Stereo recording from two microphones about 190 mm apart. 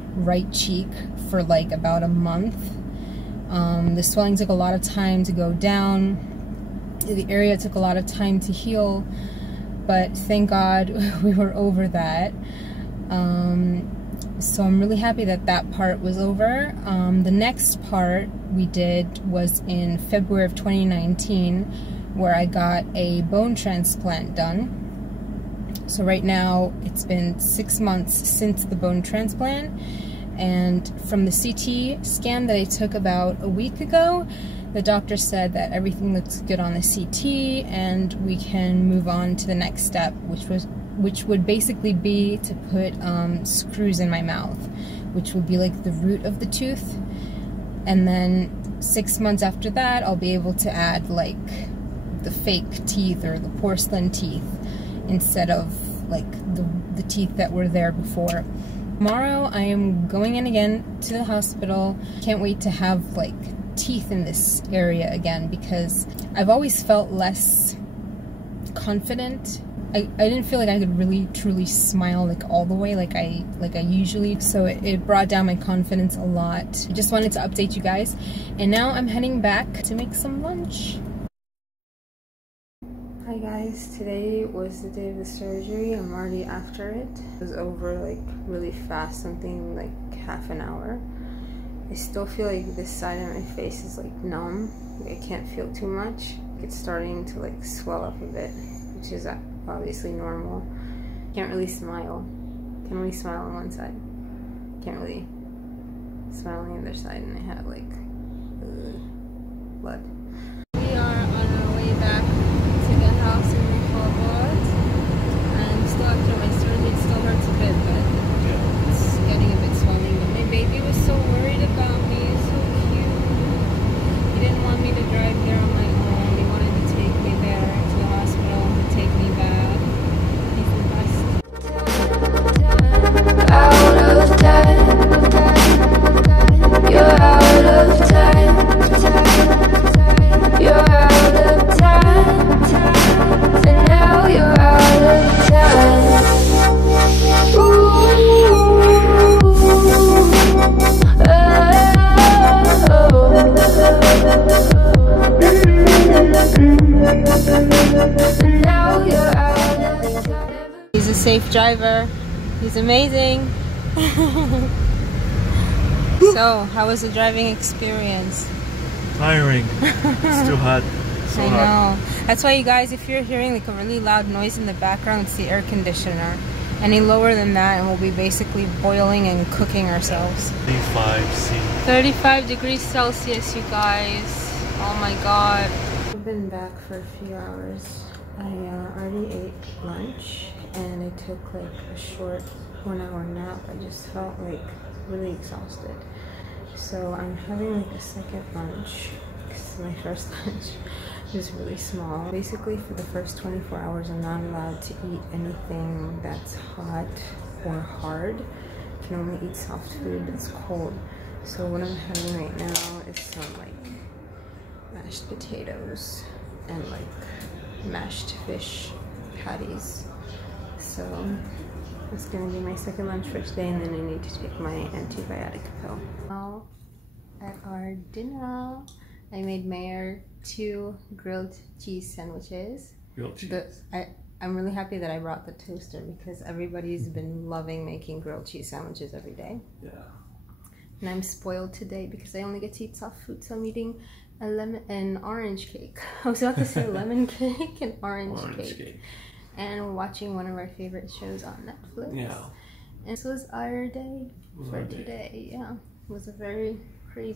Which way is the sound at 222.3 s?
10° right (ahead or behind).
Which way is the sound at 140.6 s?
Centre (ahead or behind).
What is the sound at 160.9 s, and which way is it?
Music, 30° right (ahead or behind).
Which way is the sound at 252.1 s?
25° right (ahead or behind).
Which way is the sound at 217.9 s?
Centre (ahead or behind).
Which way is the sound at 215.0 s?
Centre (ahead or behind).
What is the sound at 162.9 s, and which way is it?
Speech, 30° right (ahead or behind).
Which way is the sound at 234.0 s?
5° left (ahead or behind).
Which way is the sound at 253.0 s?
10° left (ahead or behind).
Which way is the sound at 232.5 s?
10° left (ahead or behind).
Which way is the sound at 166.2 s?
25° right (ahead or behind).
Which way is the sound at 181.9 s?
5° left (ahead or behind).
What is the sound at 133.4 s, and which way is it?
Music, centre (ahead or behind).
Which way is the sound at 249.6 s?
5° left (ahead or behind).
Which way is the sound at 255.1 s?
5° left (ahead or behind).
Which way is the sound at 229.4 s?
5° left (ahead or behind).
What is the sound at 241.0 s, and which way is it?
A woman's voice, 5° left (ahead or behind).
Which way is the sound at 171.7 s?
50° right (ahead or behind).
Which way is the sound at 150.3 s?
Centre (ahead or behind).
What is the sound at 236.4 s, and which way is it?
A woman's voice, 5° left (ahead or behind).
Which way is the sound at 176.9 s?
50° right (ahead or behind).